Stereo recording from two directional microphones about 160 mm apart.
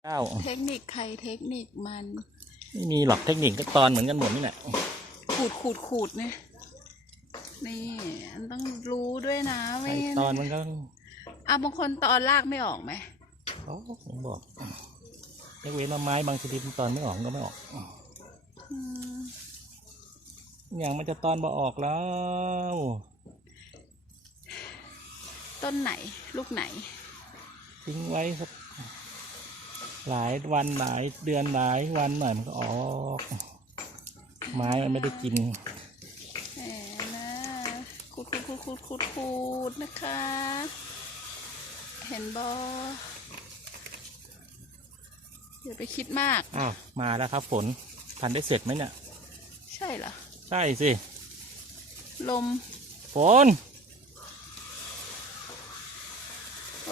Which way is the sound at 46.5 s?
45° right (ahead or behind).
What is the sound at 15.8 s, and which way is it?
Speech, 45° right (ahead or behind).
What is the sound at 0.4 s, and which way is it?
Speech, 40° left (ahead or behind).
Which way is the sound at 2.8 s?
20° right (ahead or behind).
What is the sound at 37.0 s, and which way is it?
Frying, 25° left (ahead or behind).